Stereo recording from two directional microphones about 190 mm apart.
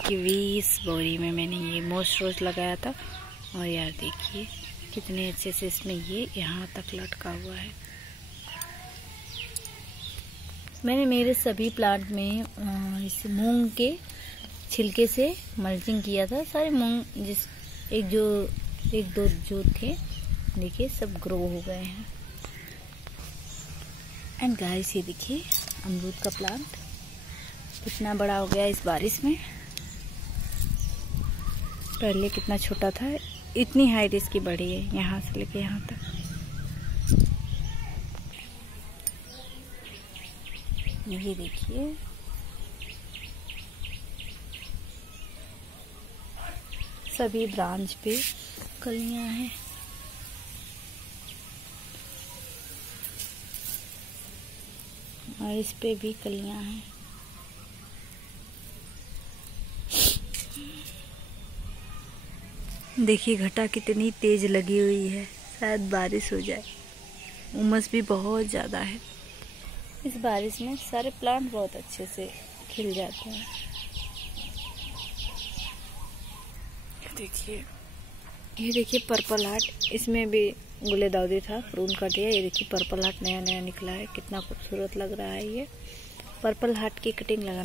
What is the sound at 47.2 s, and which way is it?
Speech, 5° right (ahead or behind).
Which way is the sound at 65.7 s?
5° left (ahead or behind).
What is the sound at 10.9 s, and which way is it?
A woman's voice, 10° left (ahead or behind).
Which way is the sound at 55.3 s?
Centre (ahead or behind).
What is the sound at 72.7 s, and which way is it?
Speech, 5° left (ahead or behind).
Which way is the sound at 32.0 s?
10° left (ahead or behind).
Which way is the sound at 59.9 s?
10° left (ahead or behind).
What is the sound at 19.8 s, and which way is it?
A woman's voice, 10° left (ahead or behind).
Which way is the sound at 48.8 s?
10° right (ahead or behind).